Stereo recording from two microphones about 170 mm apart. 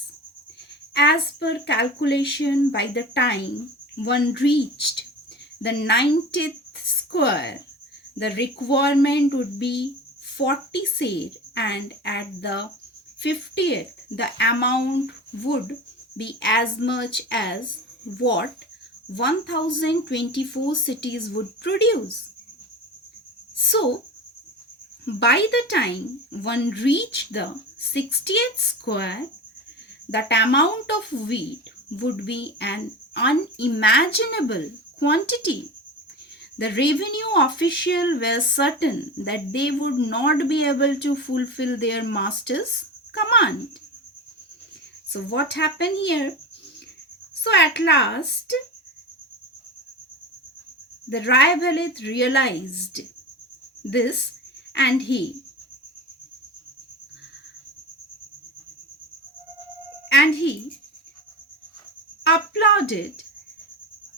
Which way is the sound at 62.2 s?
90° left.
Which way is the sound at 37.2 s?
85° left.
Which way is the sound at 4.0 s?
75° left (ahead or behind).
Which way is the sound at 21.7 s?
75° left (ahead or behind).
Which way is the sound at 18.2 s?
80° left.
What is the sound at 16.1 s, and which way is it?
Speech, 90° left.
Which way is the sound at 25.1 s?
90° left.